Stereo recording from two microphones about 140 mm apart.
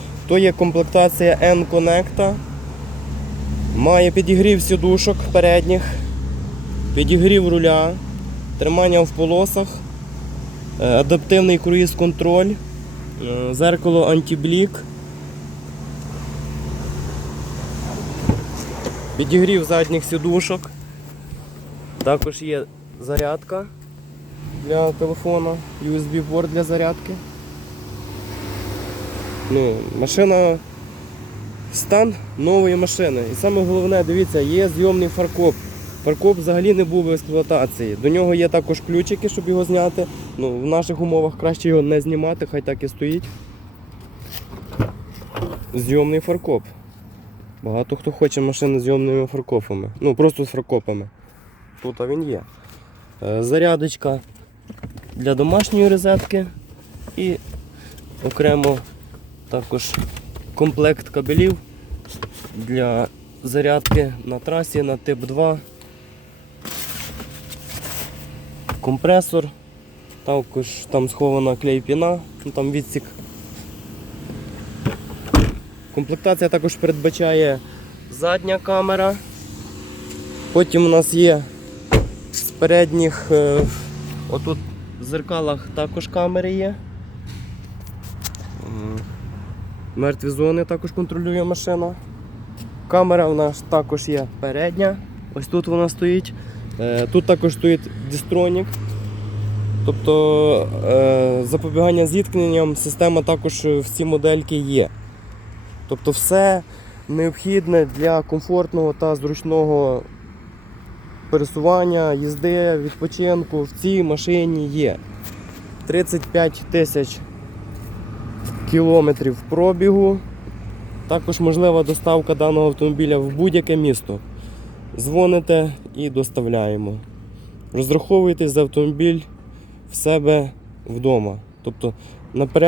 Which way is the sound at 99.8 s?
45° right (ahead or behind).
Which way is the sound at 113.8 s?
45° right (ahead or behind).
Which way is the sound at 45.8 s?
90° right.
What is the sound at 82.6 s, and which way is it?
Speech, 30° right (ahead or behind).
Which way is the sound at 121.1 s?
35° right (ahead or behind).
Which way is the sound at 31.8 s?
90° right.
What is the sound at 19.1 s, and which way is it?
Speech, 40° right (ahead or behind).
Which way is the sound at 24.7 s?
35° right (ahead or behind).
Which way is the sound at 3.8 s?
70° right (ahead or behind).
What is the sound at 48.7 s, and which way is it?
Speech, 50° right (ahead or behind).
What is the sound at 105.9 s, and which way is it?
Speech, 30° right (ahead or behind).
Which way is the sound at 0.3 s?
65° right (ahead or behind).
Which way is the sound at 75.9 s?
90° right.